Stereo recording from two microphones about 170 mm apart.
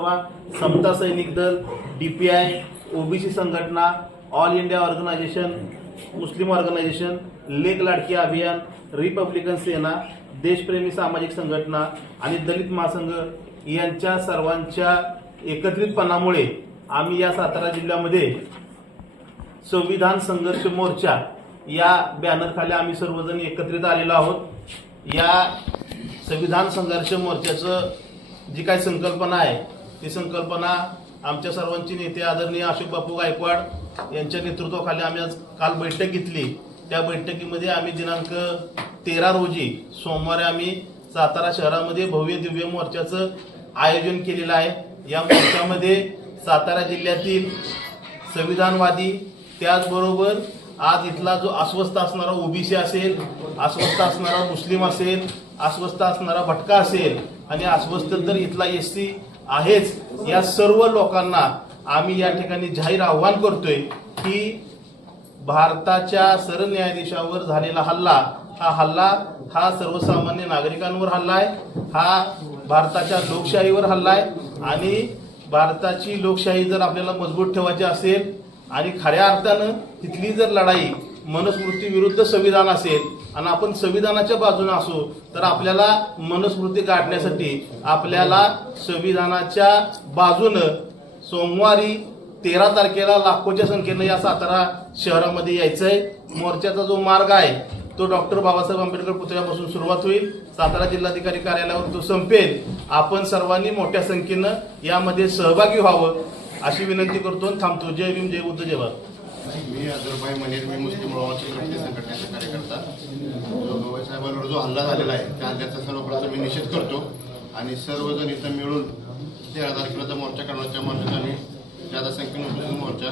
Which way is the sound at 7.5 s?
20° right (ahead or behind).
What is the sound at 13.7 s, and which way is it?
A man's voice, 20° right (ahead or behind).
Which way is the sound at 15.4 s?
15° right (ahead or behind).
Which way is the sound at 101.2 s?
5° right (ahead or behind).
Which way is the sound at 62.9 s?
Centre (ahead or behind).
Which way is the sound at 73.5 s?
5° right (ahead or behind).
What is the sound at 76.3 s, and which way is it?
A man's voice, 5° right (ahead or behind).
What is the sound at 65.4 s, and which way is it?
A man's voice, 5° right (ahead or behind).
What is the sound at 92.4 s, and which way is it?
A man's voice, 5° right (ahead or behind).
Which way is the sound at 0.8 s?
20° right (ahead or behind).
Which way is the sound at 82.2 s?
5° right (ahead or behind).